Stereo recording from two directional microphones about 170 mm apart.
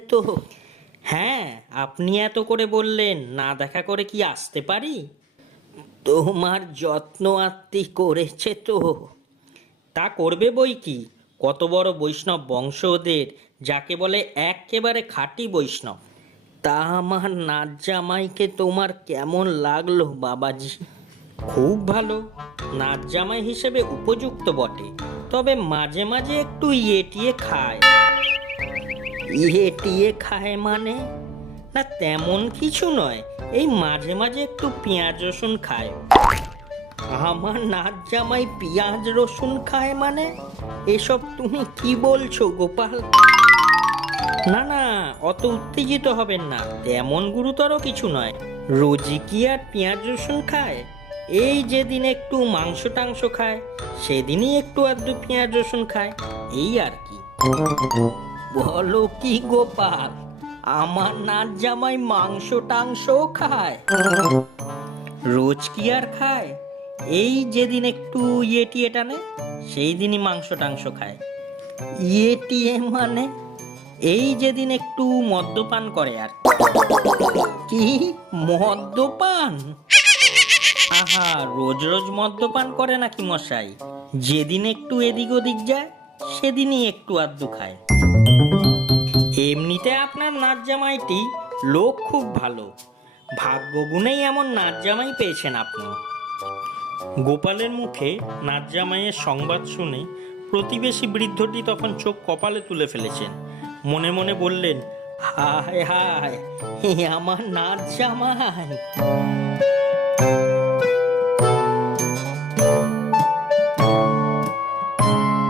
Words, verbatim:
তো? হ্যাঁ, আপনি এত করে বললেন, না দেখা করে কি আসতে পারি? তোমার যত্ন আত্মি করেছে তো? তা করবে বই কি, কত বড় বৈষ্ণব বংশ ওদের, যাকে বলে একেবারে খাঁটি বৈষ্ণব। তা আমার নাচ জামাইকে তোমার কেমন লাগলো বাবাজি? খুব ভালো, নাচ জামাই হিসেবে উপযুক্ত বটে, তবে মাঝে মাঝে একটু ইয়েটিয়ে খায়। ইয়েটিয়ে খায় মানে? না তেমন কিছু নয়, এই মাঝে মাঝে একটু পেঁয়াজ রসুন খায়। আমার নাচ জামাই পেঁয়াজ রসুন খায় মানে? এসব তুমি কি বলছো গোপাল? না না, অত উত্তেজিত হবেন না, তেমন গুরুতর কিছু নয়। রোজই কি আর পেঁয়াজ রসুন খায়? এই যেদিন একটু মাংস টাংস খায় সেদিনই একটু আধটু পেঁয়াজ রসুন খায়, এই আর কি। বলো কি গোপাল, আমার নাচ জামাই মাংস টাংসও খায়? রোজ কি আর খায়? এই যেদিন একটু ইয়েটিয়ে টানে সেই দিনই মাংস টাংস খায়। ইয়েটিয়ে মানে? এই যেদিন একটু মদ্যপান করে আর কি। মদ্যপান? আহা, রোজ রোজ মদ্যপান করে নাকি মশাই? যেদিন একটু এদিক ওদিক যায় সেদিনই একটু আধটু খায়। এমনিতে আপনার নাচ জামাইটি লোক খুব ভালো, ভাগ্যগুণেই এমন নাচ জামাই পেয়েছেন আপনি। গোপালের মুখে নাচ জামাইয়ের সংবাদ শুনে প্রতিবেশী বৃদ্ধটি তখন চোখ কপালে তুলে ফেলেছেন, মনে মনে বললেন, হায় হায়, আমার নাচ জামাই।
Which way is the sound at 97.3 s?
50° right (ahead or behind).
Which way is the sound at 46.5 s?
40° right (ahead or behind).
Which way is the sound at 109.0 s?
Centre (ahead or behind).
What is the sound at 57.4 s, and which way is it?
Music, centre (ahead or behind).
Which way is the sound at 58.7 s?
40° right (ahead or behind).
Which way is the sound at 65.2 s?
40° right (ahead or behind).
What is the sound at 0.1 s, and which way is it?
A man's voice, 40° right (ahead or behind).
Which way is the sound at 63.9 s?
Centre (ahead or behind).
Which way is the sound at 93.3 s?
45° right (ahead or behind).